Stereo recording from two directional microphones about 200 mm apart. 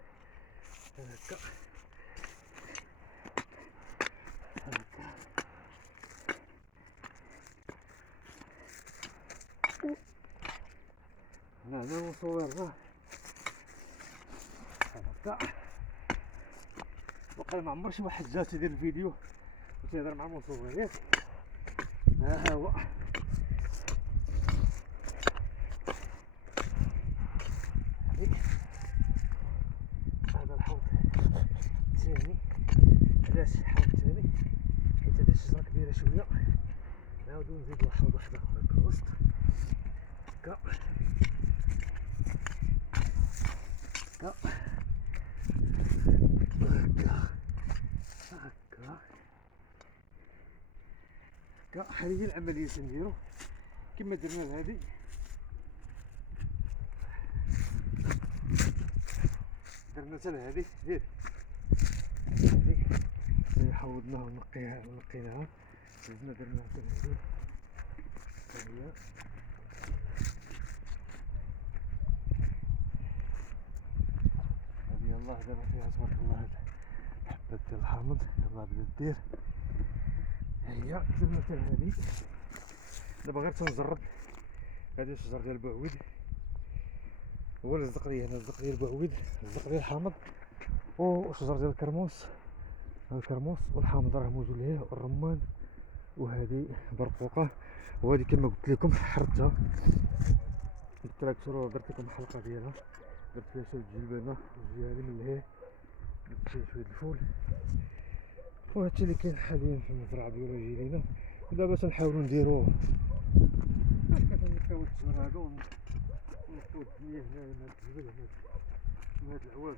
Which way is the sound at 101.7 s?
35° right (ahead or behind).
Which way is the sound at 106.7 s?
25° right (ahead or behind).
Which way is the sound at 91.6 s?
25° right (ahead or behind).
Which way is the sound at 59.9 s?
15° right (ahead or behind).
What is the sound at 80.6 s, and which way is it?
Speech, 20° right (ahead or behind).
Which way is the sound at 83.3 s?
45° right (ahead or behind).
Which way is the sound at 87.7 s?
40° right (ahead or behind).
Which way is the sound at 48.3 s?
15° right (ahead or behind).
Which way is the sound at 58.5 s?
60° left (ahead or behind).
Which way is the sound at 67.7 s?
50° left (ahead or behind).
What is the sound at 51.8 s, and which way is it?
Speech, 25° right (ahead or behind).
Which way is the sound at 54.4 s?
25° right (ahead or behind).